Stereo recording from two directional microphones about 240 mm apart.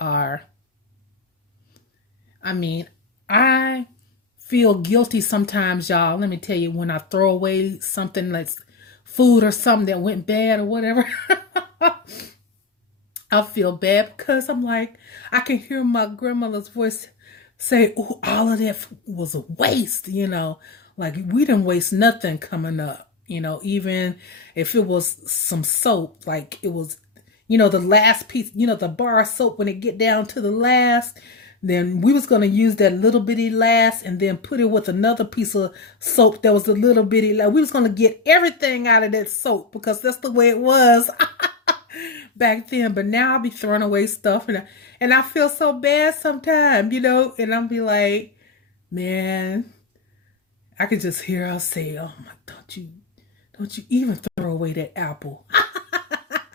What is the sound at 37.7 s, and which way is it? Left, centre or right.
A woman's voice, left.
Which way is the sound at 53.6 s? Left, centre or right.
Left.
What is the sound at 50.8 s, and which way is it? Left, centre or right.
A woman's voice, left.